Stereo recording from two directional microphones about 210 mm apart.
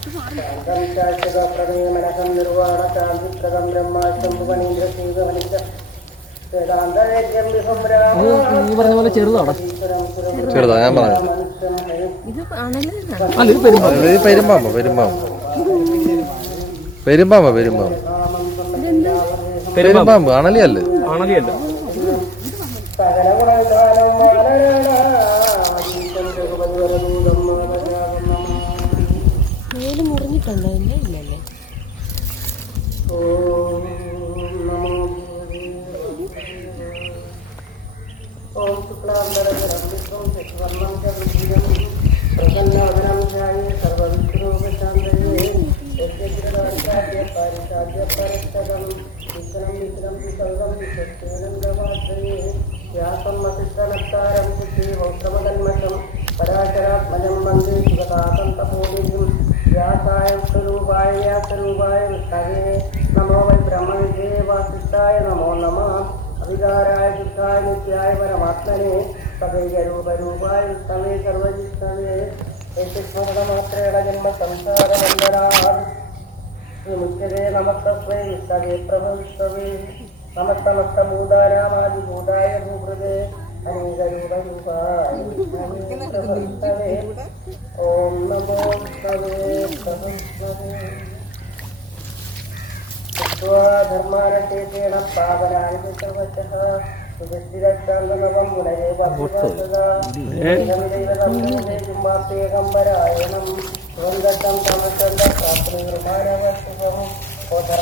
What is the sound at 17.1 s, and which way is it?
Speech, centre (ahead or behind).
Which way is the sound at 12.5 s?
15° left (ahead or behind).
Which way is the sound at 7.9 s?
45° left (ahead or behind).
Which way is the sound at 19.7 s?
Centre (ahead or behind).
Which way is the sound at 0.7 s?
40° left (ahead or behind).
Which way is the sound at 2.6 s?
40° left (ahead or behind).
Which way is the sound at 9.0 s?
20° left (ahead or behind).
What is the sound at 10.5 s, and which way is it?
Speech, 5° right (ahead or behind).